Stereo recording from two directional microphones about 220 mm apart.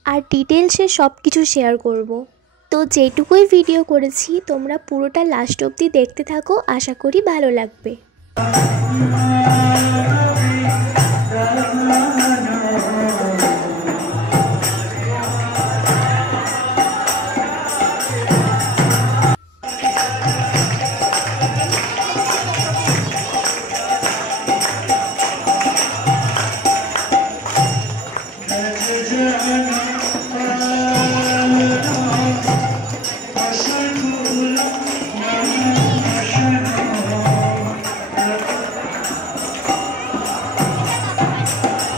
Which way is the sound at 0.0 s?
45° right (ahead or behind).